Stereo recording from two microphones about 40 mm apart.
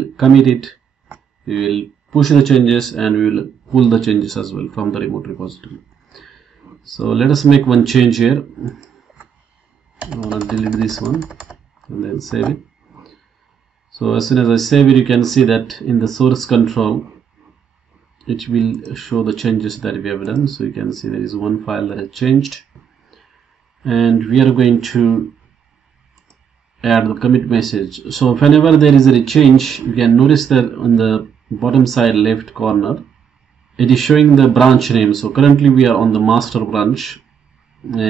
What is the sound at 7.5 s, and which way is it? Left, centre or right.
Speech, centre.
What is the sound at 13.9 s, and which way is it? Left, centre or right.
Speech, centre.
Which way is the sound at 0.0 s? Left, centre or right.
Centre.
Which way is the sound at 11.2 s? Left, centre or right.
Centre.